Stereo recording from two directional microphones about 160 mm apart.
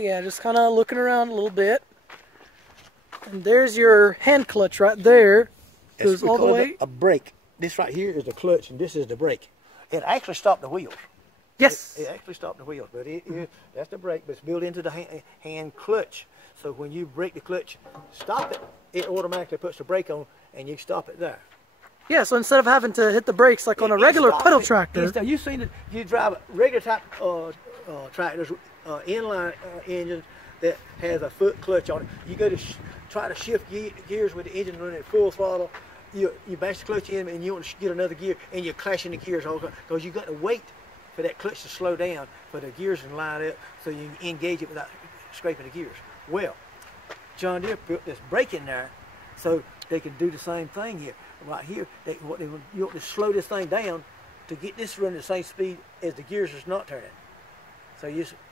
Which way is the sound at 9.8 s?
20° right (ahead or behind).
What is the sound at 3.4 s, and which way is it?
Speech, 20° right (ahead or behind).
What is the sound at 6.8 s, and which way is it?
Speech, 60° right (ahead or behind).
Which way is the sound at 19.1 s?
10° left (ahead or behind).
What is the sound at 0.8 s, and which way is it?
Speech, 15° right (ahead or behind).